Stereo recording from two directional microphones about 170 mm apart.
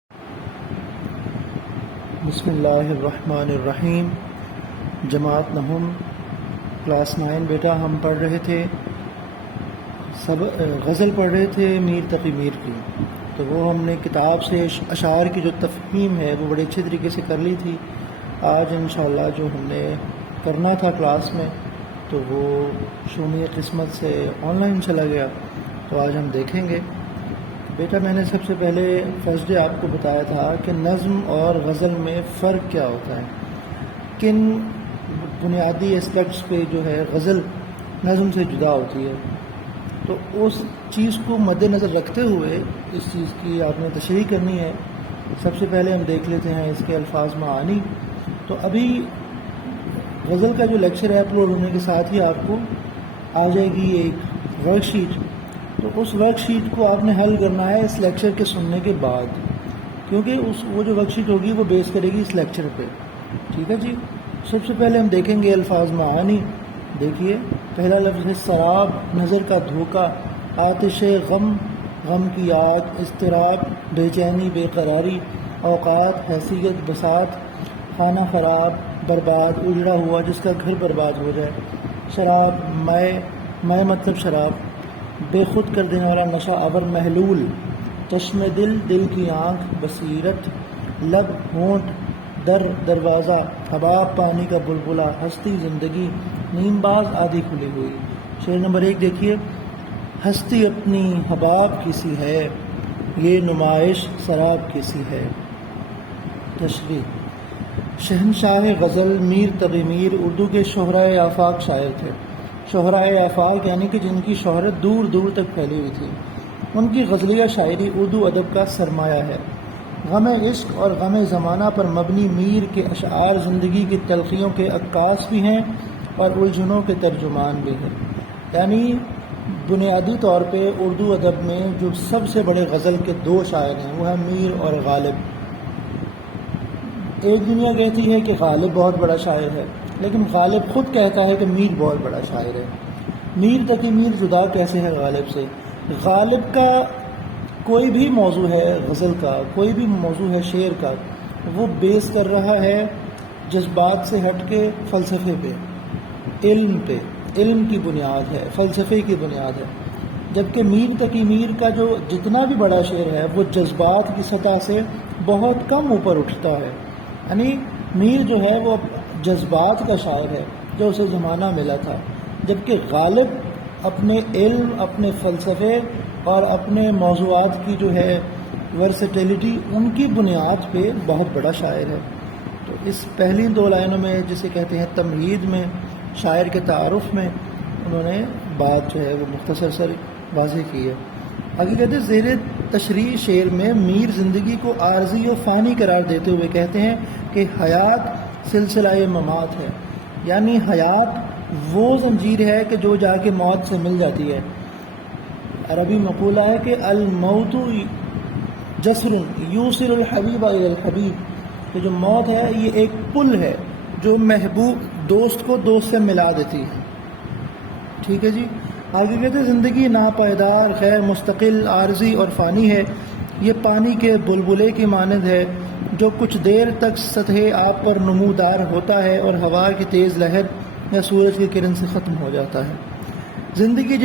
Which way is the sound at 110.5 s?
35° right (ahead or behind).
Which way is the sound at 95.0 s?
35° right (ahead or behind).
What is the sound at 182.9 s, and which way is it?
Speech, 55° right (ahead or behind).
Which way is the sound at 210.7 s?
35° right (ahead or behind).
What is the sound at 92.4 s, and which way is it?
A man's voice, 40° right (ahead or behind).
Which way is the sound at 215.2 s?
55° right (ahead or behind).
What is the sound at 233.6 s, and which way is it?
Speech, 55° right (ahead or behind).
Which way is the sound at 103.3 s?
50° right (ahead or behind).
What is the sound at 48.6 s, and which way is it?
Speech, 40° right (ahead or behind).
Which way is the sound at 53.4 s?
45° right (ahead or behind).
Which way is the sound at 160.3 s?
40° right (ahead or behind).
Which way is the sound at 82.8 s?
50° right (ahead or behind).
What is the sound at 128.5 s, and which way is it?
A man's voice, 40° right (ahead or behind).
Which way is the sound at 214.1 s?
65° right (ahead or behind).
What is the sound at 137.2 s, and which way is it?
A man's voice, 30° right (ahead or behind).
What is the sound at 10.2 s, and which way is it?
Speech, 50° right (ahead or behind).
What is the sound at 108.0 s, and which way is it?
Speech, 45° right (ahead or behind).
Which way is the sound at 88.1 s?
35° right (ahead or behind).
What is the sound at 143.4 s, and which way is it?
Speech, 35° right (ahead or behind).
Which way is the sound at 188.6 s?
50° right (ahead or behind).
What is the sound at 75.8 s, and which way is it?
A man's voice, 50° right (ahead or behind).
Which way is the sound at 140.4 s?
35° right (ahead or behind).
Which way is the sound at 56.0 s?
45° right (ahead or behind).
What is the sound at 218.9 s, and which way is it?
A man's voice, 50° right (ahead or behind).